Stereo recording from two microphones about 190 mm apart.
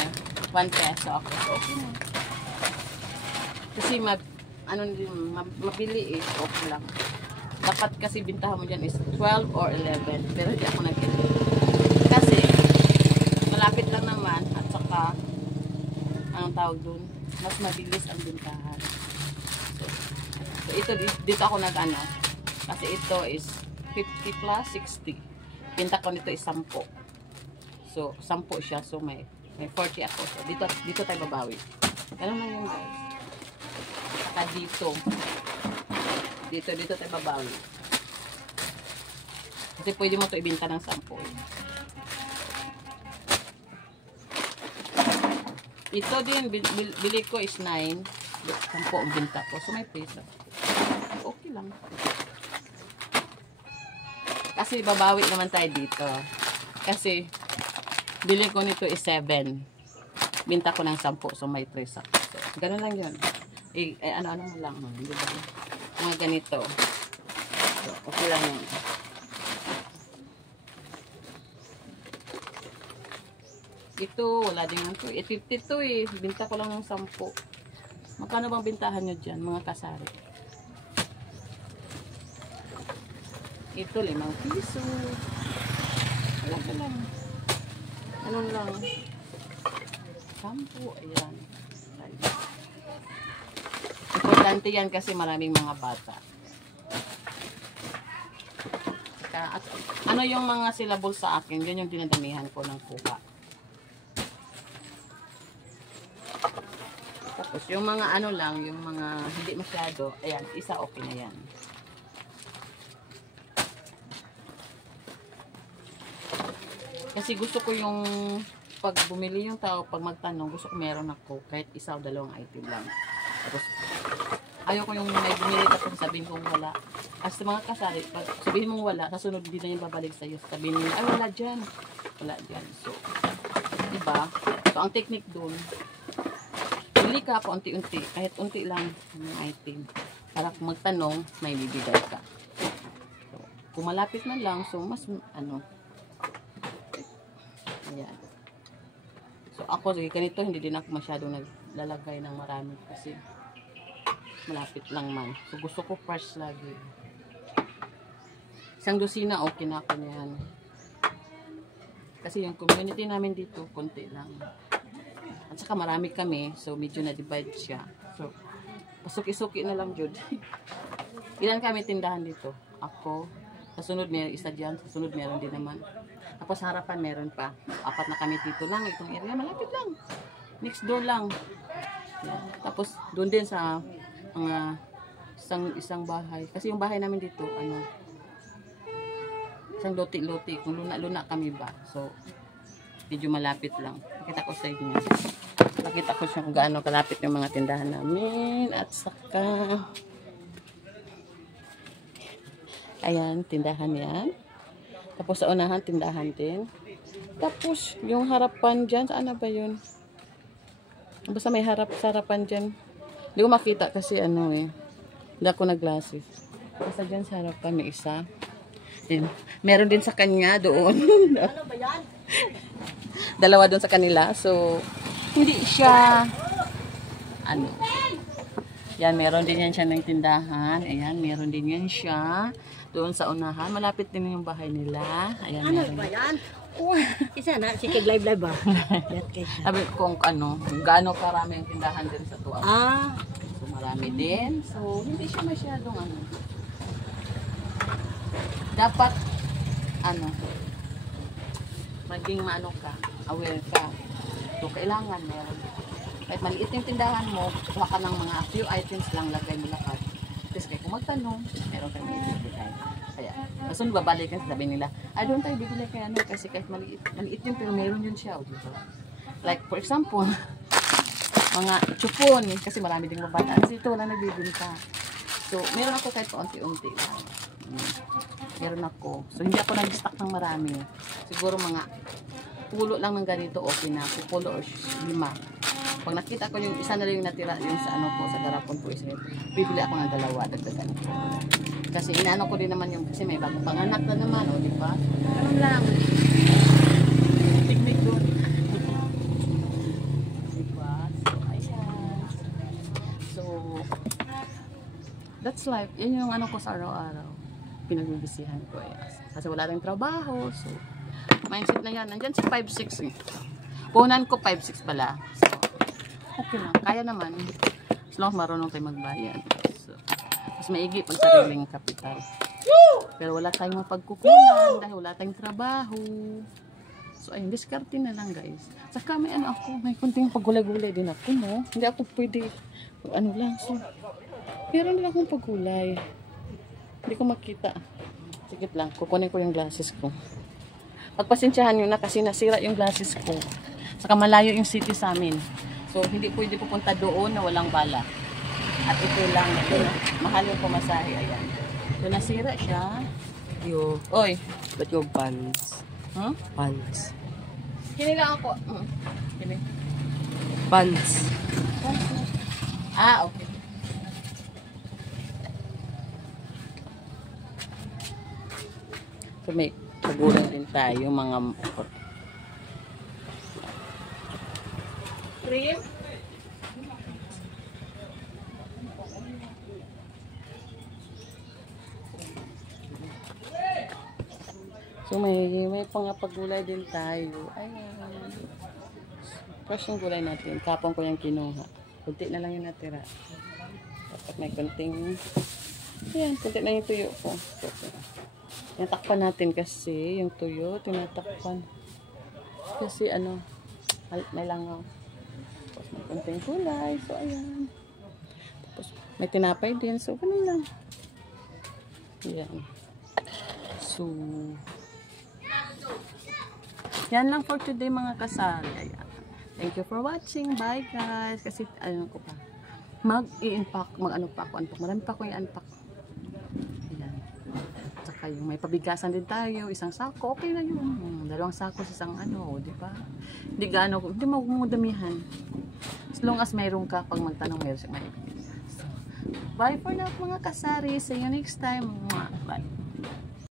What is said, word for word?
One peso. Okay na. Kasi mag, ano din, mabili eh. Okay lang. Dapat kasi bintahan mo dyan is twelve or eleven. Pero hindi ako nag-ili. Kasi, malapit lang naman. At saka, anong tawag dun? Mas mabilis ang bintahan. So, so ito, dito ako nag-ano. Kasi ito is fifty plus sixty. Pinta ko nito is ten. So, ten siya. So, may may forty ako. So, dito, dito tayo babawi. Ganun lang yun, guys. Saka dito. Dito, dito tayo babawi. Kasi pwede mo ito ibinta ng ten. Ito din, bili ko is nine. ten ang binta ko. So, may peso. Okay lang. Kasi babawi naman tayo dito. Kasi, bili ko nito is seven. Binta ko ng ten. So, may tres ako. So, ganun lang yun. Eh, eh ano-ano mo lang. Diba? Mga ganito. So, okay lang yun. Ito, wala din lang ito. Eh, fifty-two eh. Binta ko lang ng ten. Magkano bang bintahan nyo dyan, mga kasari? Ito, limang piso. Wala ka lang. Anong lang? Sampo. Ayan. Importante yan kasi maraming mga bata. At ano yung mga syllable sa akin? Yun yung dinadamihan ko ng kuha. Tapos yung mga ano lang, yung mga hindi masyado, ayan, isa okay na yan. Kasi gusto ko yung pag bumili yung tao, pag magtanong, gusto ko meron ako kahit isa o dalawang item lang. Tapos ayoko yung may bumili tapos sabihin kong wala. As sa mga kasari, pag sabihin mong wala, kasunod din na yung babalik sa'yo. Sabihin mo, ay wala dyan. Wala dyan. So, diba? So, ang technique dun, bili ka pa unti-unti. Kahit unti lang yung item. Para kung magtanong, may bibigay ka. So, kung malapit na lang, so mas, ano, ayan. So, ako, sige, ganito, hindi din ako masyadong naglalagay ng marami kasi malapit lang man. So, gusto ko fresh lagi. Isang dosina, okay na ako niyan. Kasi yung community namin dito, konti lang. At saka marami kami, so medyo na-divide siya. So, pasuki-suki na lang, Jude. Ilan kami tindahan dito? Ako. Sa sunod, meron isa dyan. Sa sunod, meron din naman. Tapos sa harapan, meron pa. Apat na kami dito lang. Itong area, malapit lang. Next door lang. Yan. Tapos, doon din sa mga isang, isang bahay. Kasi yung bahay namin dito, ano, isang loti-loti. Kung luna-luna kami ba. So, medyo malapit lang. Pakita ko sa inyo. Pakita ko siya kung gaano kalapit yung mga tindahan namin. At saka, ayan, tindahan yan. Tapos sa unahan, tindahan din. Tapos, yung harapan dyan, saan na ba yun? Basta may harap sa harapan dyan. Hindi ko makita kasi ano eh. Hindi ako nag-glasses. Basta dyan sa harapan, may isa. Din. Meron din sa kanya doon. Ano ba yan? Dalawa doon sa kanila. So, hindi siya ano Yan, meron din yan siya ng tindahan. Ayan, meron din yan siya. Doon sa unahan. Malapit din yung bahay nila. Ayan, ano meron. Ba yan? Oh, isa na, si Kig Live Live ba? Sabi kung ano, gaano karami ang tindahan din sa tuwa. Ah. So, marami din. So, hindi siya masyadong ano. Dapat, ano, maging maano ka, aware ka. So, kailangan meron. Kahit maliit yung tindahan mo, kuha ka ng mga few items lang, lagay mo lahat. Tapos kayo kung magtanong, meron kang bibigay. Kaya, kaso babalik kasi sabi nila, ay doon tayo bibili kaya ano, kasi kahit maliit, maliit yun, pero meron yun siya. O, diba? Like, for example, mga chupon, kasi marami ding mabata. Kasi ito, wala nagbibinta. So, meron ako kahit paunti-unti lang. Hmm. Meron ako. So, hindi ako nag-stock ng marami. Siguro mga pulo lang ng ganito, okay na. Pulo or lima. Pag nakita ko yung isa na lang yung natira yung sa ano ko, sa garapon po isa, bibili ako ng dalawa, dagdagan ko. Kasi inaano ko din naman yung, kasi may bagong panganak na naman, o di ba? Ganun lang. Teknik doon. Diba? So, ayan. So, that's life. Yan yung ano ko sa araw-araw. Pinagbibisihan ko. Eh. Kasi wala tayong trabaho. So, mindset na yan. Nandyan si five six eh. Puhunan ko five six pala. So, okay lang. Kaya naman. As long as marunong tayo magbayad. So, mas maigi pag sariling kapital. Pero wala tayong mapagkukunan dahil wala tayong trabaho. So, ayun. Diskarte na lang, guys. Saka may ano ako. May kunting pagulay-gulay din ako, no? Hindi ako pwede. Ano lang. So, meron din akong paggulay. Hindi ko makita. Sigit lang. Kukunin ko yung glasses ko. Pagpasensyahan nyo na kasi nasira yung glasses ko. Saka malayo yung city sa amin. So, hindi pwede pupunta doon na walang bala. At ito lang, ito, mahal yung pumasahe. Ayan. So, nasira siya. Yo. Oy. Ba't yung pants? Huh? Pants. Kini lang ako. Hmm. Kini. Pants. Pants. Ah, okay. So, may pagulang din tayo, mga cream. So, may, may pangapagulay din tayo. Ayan. Fresh yung gulay natin. Kapon ko yung kinuha. Kunti na lang yung natira. Dapat may kunting, ayan, kunti na yung tuyo ko. So, tinatakpan natin kasi yung tuyo, tinatakpan. Kasi ano, may langaw. Tapos may konting kulay. So, ayan. Tapos may tinapay din. So, ganun lang. Ayan. So, yan lang for today mga kasari. Ayan. Thank you for watching. Bye guys. Kasi, ano ko pa. Mag-i-unpack. Mag-ano pa ako. Unpack. Marami pa ako i-unpack. Yung may pabigasan din tayo, isang sako, okay na yun. Hmm, dalawang sako sa isang ano, di ba? Hindi gaano, hindi magmudamihan. As long as mayroon ka, pag magtanong mayroon siya may so, bye for now mga kasari. See you next time. Bye.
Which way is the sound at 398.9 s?
40° left (ahead or behind).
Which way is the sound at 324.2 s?
20° right (ahead or behind).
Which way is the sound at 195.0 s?
10° right (ahead or behind).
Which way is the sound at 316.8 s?
5° left (ahead or behind).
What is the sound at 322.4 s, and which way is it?
Music, 20° right (ahead or behind).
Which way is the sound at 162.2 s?
20° left (ahead or behind).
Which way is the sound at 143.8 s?
25° left (ahead or behind).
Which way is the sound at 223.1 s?
15° left (ahead or behind).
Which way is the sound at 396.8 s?
30° left (ahead or behind).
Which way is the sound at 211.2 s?
25° left (ahead or behind).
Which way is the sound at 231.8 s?
25° left (ahead or behind).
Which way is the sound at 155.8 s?
20° left (ahead or behind).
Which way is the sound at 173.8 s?
20° left (ahead or behind).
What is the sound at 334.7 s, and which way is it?
Speech, 35° left (ahead or behind).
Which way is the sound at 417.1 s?
10° left (ahead or behind).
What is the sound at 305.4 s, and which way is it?
A woman's voice, 15° left (ahead or behind).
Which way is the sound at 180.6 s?
20° left (ahead or behind).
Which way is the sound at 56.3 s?
15° left (ahead or behind).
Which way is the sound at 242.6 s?
20° right (ahead or behind).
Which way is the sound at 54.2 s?
15° left (ahead or behind).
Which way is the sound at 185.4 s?
20° left (ahead or behind).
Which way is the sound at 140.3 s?
25° left (ahead or behind).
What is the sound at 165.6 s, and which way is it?
A woman's voice, 25° left (ahead or behind).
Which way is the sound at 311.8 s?
5° left (ahead or behind).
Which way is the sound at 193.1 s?
5° left (ahead or behind).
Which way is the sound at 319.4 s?
30° right (ahead or behind).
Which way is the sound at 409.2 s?
30° left (ahead or behind).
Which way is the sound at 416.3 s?
50° right (ahead or behind).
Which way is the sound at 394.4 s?
35° left (ahead or behind).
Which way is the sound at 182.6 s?
15° left (ahead or behind).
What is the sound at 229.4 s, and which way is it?
Speech, 55° left (ahead or behind).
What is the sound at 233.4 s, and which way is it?
Speech, 10° left (ahead or behind).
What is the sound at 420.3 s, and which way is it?
A woman's voice, 15° left (ahead or behind).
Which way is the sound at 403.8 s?
25° left (ahead or behind).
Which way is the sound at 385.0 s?
20° left (ahead or behind).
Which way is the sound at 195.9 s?
15° left (ahead or behind).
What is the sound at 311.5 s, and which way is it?
Speech, 15° right (ahead or behind).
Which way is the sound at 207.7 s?
30° left (ahead or behind).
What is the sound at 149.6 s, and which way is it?
Speech, 30° left (ahead or behind).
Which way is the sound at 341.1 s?
10° left (ahead or behind).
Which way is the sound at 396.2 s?
30° left (ahead or behind).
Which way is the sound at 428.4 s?
15° left (ahead or behind).